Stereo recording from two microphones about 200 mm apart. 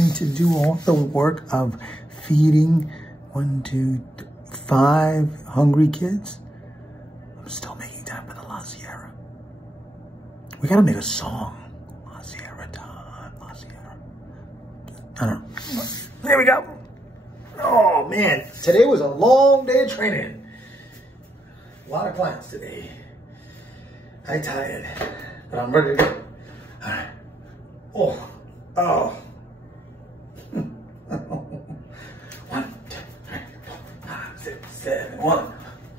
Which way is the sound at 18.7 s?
5° left (ahead or behind).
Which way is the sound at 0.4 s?
20° left (ahead or behind).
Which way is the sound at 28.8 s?
10° left (ahead or behind).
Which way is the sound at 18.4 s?
20° left (ahead or behind).